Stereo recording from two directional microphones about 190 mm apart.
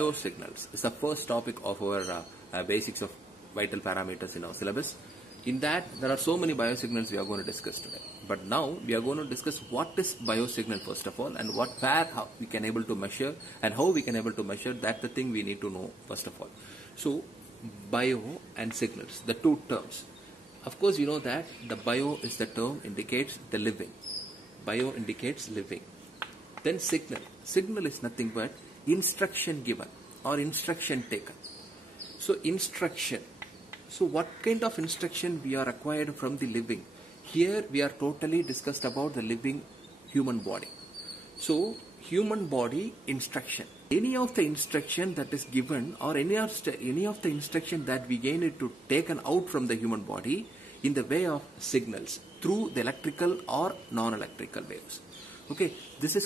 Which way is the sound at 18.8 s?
10° left (ahead or behind).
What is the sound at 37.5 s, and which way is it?
Speech, 5° left (ahead or behind).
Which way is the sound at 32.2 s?
5° left (ahead or behind).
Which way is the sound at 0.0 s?
10° left (ahead or behind).